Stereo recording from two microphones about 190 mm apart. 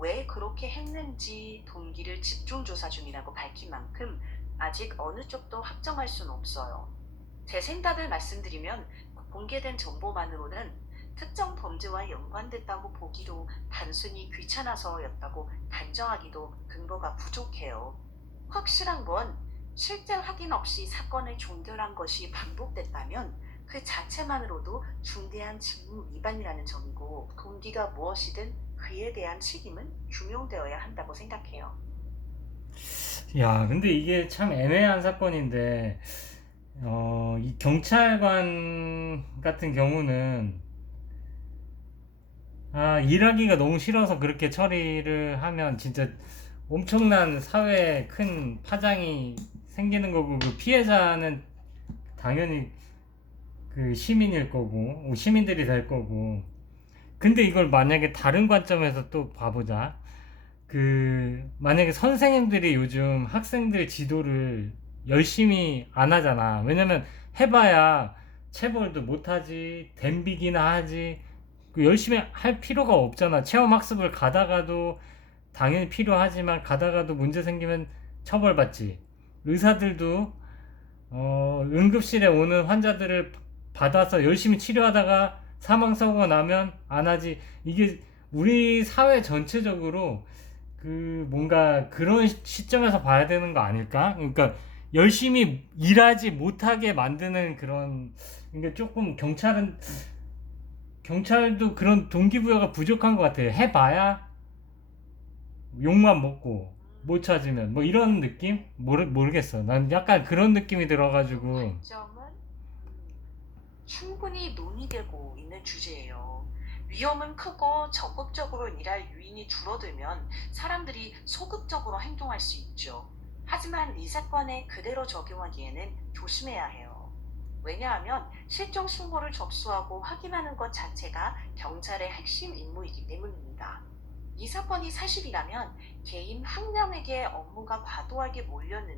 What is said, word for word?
왜 그렇게 했는지 동기를 집중 조사 중이라고 밝힌 만큼 아직 어느 쪽도 확정할 수는 없어요. 제 생각을 말씀드리면 공개된 정보만으로는 특정 범죄와 연관됐다고 보기도 단순히 귀찮아서였다고 단정하기도 근거가 부족해요. 확실한 건 실제 확인 없이 사건을 종결한 것이 반복됐다면 그 자체만으로도 중대한 직무 위반이라는 점이고 동기가 무엇이든 그에 대한 책임은 규명되어야 한다고 생각해요. 야, 근데 이게 참 애매한 사건인데 어, 이 경찰관 같은 경우는 아, 일하기가 너무 싫어서 그렇게 처리를 하면 진짜 엄청난 사회에 큰 파장이 생기는 거고, 그 피해자는 당연히 그 시민일 거고 시민들이 될 거고. 근데 이걸 만약에 다른 관점에서 또 봐보자. 그 만약에 선생님들이 요즘 학생들 지도를 열심히 안 하잖아. 왜냐면 해봐야 체벌도 못하지, 댐비기나 하지. 열심히 할 필요가 없잖아. 체험학습을 가다가도 당연히 필요하지만 가다가도 문제 생기면 처벌받지. 의사들도 어, 응급실에 오는 환자들을 받아서 열심히 치료하다가 사망사고가 나면 안 하지. 이게 우리 사회 전체적으로 그 뭔가 그런 시점에서 봐야 되는 거 아닐까? 그러니까 열심히 일하지 못하게 만드는 그런, 그러니까 조금 경찰은 경찰도 그런 동기부여가 부족한 것 같아요. 해봐야 욕만 먹고 못 찾으면 뭐 이런 느낌? 모르, 모르겠어. 난 약간 그런 느낌이 들어가지고. 관점은 충분히 논의되고 있는 주제예요. 위험은 크고 적극적으로 일할 유인이 줄어들면 사람들이 소극적으로 행동할 수 있죠. 하지만 이 사건에 그대로 적용하기에는 조심해야 해요. 왜냐하면 실종 신고를 접수하고 확인하는 것 자체가 경찰의 핵심 임무이기 때문입니다. 이 사건이 사실이라면 개인 한 명에게 업무가 과도하게 몰렸는지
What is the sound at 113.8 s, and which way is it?
A woman's voice, 10° left (ahead or behind).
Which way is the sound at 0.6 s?
10° left (ahead or behind).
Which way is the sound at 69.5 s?
60° left (ahead or behind).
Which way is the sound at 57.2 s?
55° left (ahead or behind).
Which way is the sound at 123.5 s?
10° left (ahead or behind).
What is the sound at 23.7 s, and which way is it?
A woman's voice, 10° left (ahead or behind).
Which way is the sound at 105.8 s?
60° left (ahead or behind).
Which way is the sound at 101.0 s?
60° left (ahead or behind).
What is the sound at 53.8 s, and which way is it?
Speech, 55° left (ahead or behind).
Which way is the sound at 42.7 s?
55° left (ahead or behind).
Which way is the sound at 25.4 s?
10° left (ahead or behind).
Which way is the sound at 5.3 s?
10° left (ahead or behind).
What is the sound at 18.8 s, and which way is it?
A woman's voice, 10° left (ahead or behind).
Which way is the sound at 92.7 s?
60° left (ahead or behind).